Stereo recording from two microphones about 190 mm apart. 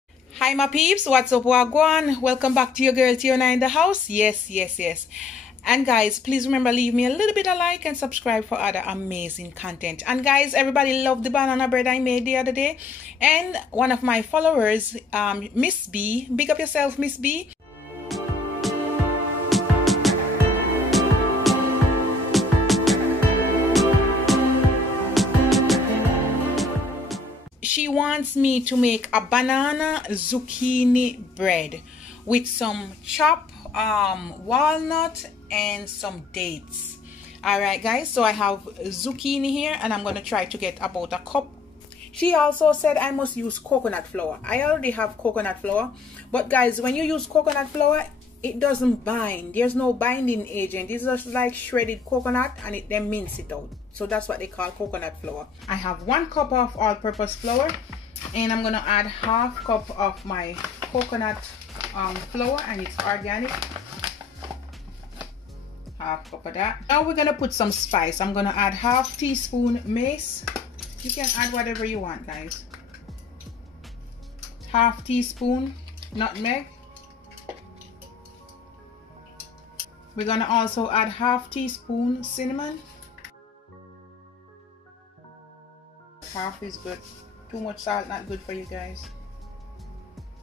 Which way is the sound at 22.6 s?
Centre (ahead or behind).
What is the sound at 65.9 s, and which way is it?
Speech, 35° left (ahead or behind).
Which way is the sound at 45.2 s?
10° left (ahead or behind).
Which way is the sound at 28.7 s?
Centre (ahead or behind).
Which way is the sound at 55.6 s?
30° left (ahead or behind).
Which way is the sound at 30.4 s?
45° left (ahead or behind).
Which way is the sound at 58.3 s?
30° left (ahead or behind).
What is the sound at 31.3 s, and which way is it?
A woman's voice, centre (ahead or behind).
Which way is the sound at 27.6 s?
5° right (ahead or behind).